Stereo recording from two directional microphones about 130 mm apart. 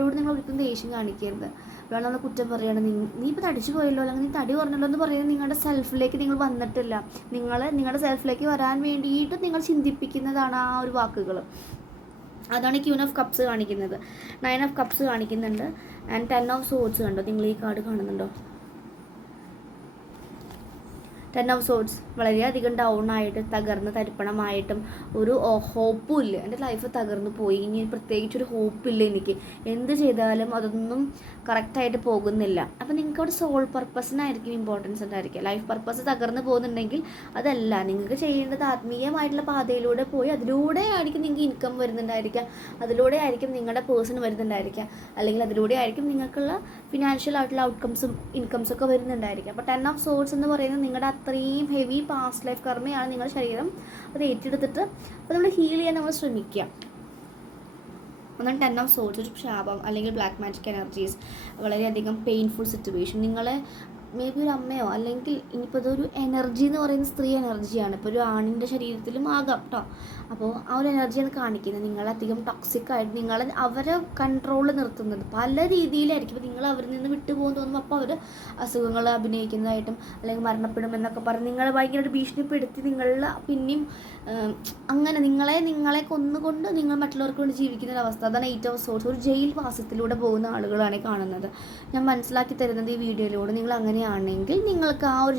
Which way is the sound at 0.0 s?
25° right (ahead or behind).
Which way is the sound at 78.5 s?
30° right (ahead or behind).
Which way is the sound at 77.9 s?
40° right (ahead or behind).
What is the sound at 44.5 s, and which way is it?
A woman's voice, 20° left (ahead or behind).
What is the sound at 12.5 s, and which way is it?
A woman's voice, 50° right (ahead or behind).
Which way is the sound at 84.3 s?
45° right (ahead or behind).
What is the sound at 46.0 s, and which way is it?
A woman's voice, 15° right (ahead or behind).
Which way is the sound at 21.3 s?
15° right (ahead or behind).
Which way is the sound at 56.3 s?
50° right (ahead or behind).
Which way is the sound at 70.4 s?
25° right (ahead or behind).